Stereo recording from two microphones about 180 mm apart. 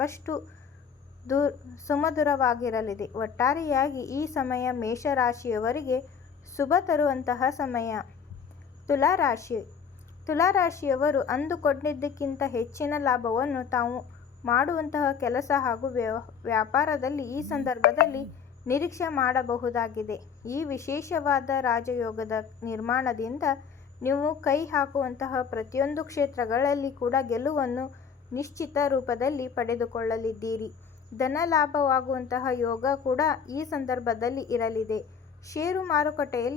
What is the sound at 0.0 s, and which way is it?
A woman's voice, 15° left (ahead or behind).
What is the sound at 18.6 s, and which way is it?
A woman's voice, 15° left (ahead or behind).